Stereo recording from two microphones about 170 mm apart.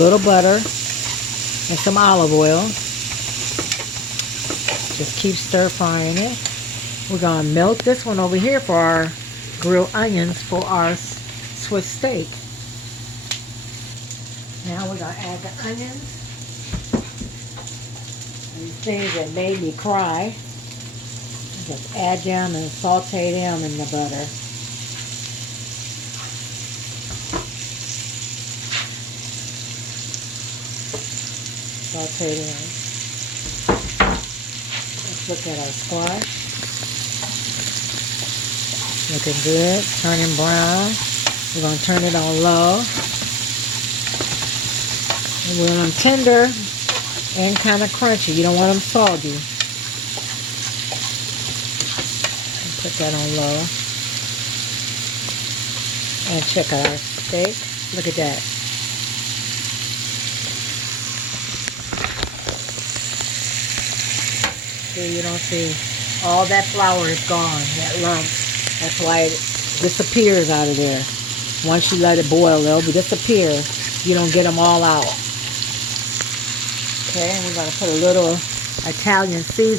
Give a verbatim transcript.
A little butter and some olive oil. Just keep stir frying it. We're going to melt this one over here for our grilled onions for our Swiss steak. Now we're going to add the onions. These things that made me cry. Just add them and saute them in the butter. Saute them. Let's look at our squash. Looking good, turning brown. We're going to turn it on low. And we want them tender and kind of crunchy. You don't want them soggy. Put that on low. And check our steak. Look at that. See, you don't see all that flour is gone, that lump. That's why it disappears out of there. Once you let it boil, it'll disappear. You don't get them all out. Okay, and we're going to put a little Italian seasoning.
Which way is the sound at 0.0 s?
45° left (ahead or behind).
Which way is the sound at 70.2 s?
30° left (ahead or behind).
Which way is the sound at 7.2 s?
25° left (ahead or behind).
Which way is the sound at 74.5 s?
50° left (ahead or behind).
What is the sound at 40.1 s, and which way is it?
Stir, 35° left (ahead or behind).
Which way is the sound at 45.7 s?
35° left (ahead or behind).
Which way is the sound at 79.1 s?
15° left (ahead or behind).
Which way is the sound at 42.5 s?
45° left (ahead or behind).